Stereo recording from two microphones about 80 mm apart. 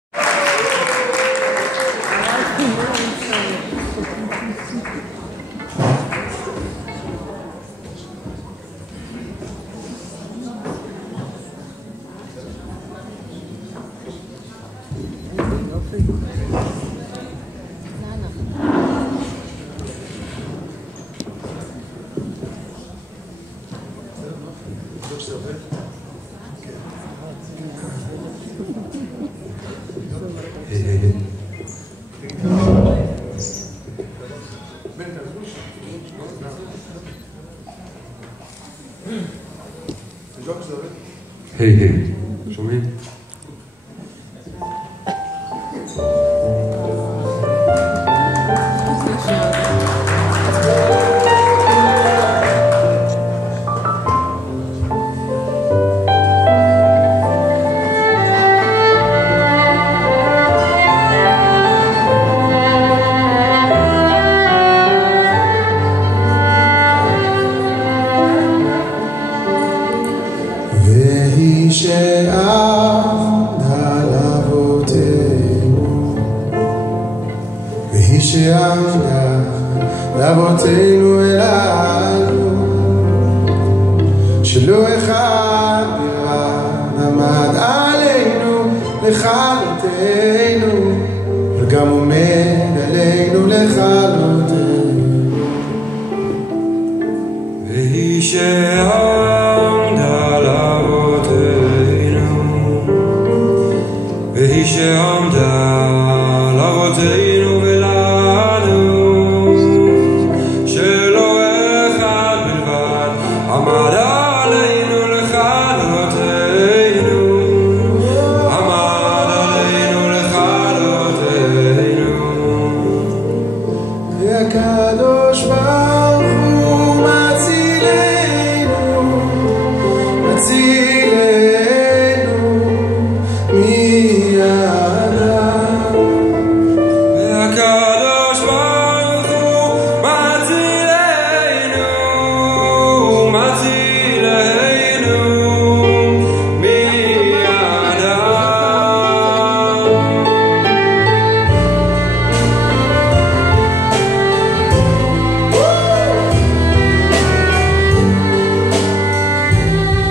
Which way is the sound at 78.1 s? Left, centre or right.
Right.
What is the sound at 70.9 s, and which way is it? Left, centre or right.
Music, right.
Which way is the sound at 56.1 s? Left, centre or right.
Right.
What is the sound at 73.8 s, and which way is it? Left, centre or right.
Mantra, right.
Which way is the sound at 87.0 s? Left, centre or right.
Right.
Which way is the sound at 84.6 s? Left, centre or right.
Right.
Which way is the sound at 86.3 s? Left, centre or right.
Right.